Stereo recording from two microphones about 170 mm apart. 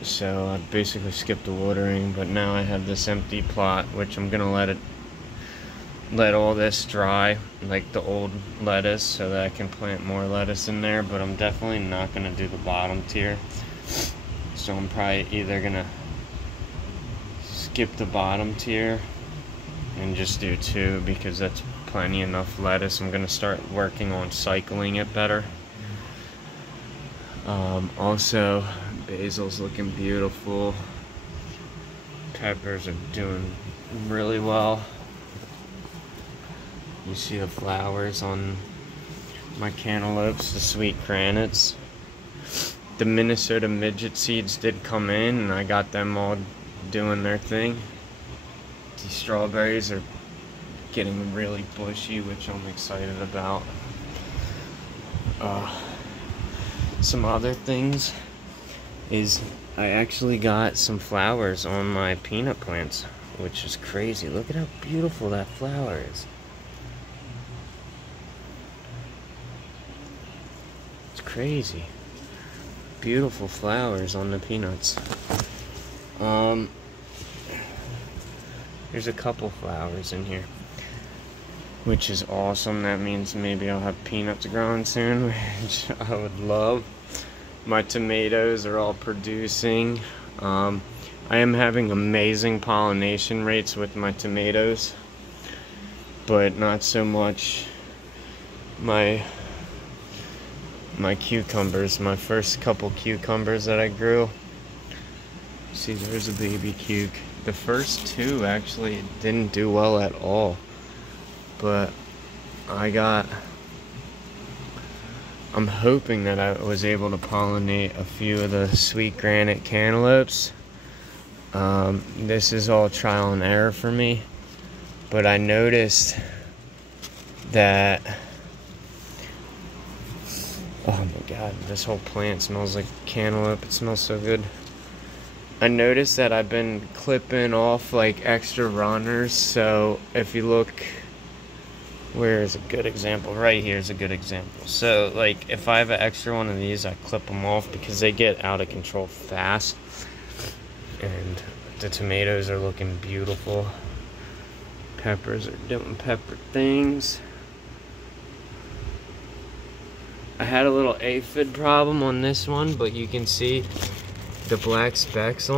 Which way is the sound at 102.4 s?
20° right (ahead or behind).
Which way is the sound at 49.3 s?
5° right (ahead or behind).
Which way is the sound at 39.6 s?
5° right (ahead or behind).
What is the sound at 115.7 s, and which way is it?
Speech, 30° right (ahead or behind).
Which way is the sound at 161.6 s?
10° right (ahead or behind).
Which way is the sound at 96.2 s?
15° left (ahead or behind).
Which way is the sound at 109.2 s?
20° right (ahead or behind).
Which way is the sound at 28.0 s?
15° right (ahead or behind).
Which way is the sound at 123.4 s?
30° right (ahead or behind).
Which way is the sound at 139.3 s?
15° right (ahead or behind).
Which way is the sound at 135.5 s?
15° right (ahead or behind).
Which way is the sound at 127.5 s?
Centre (ahead or behind).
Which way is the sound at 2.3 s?
5° left (ahead or behind).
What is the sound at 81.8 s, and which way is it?
Speech, 35° right (ahead or behind).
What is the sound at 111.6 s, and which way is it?
Speech, 15° right (ahead or behind).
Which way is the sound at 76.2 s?
55° right (ahead or behind).